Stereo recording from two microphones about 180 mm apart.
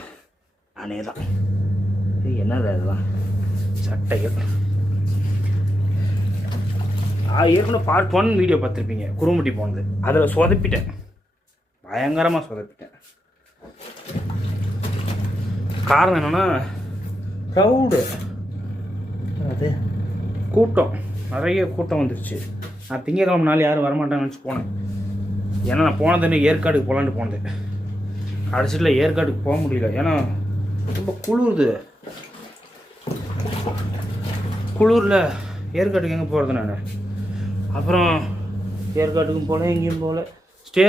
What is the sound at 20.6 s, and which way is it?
Speech, 5° right (ahead or behind).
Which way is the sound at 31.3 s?
5° right (ahead or behind).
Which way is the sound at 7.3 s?
20° left (ahead or behind).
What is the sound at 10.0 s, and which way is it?
Speech, 10° left (ahead or behind).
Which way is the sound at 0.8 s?
Centre (ahead or behind).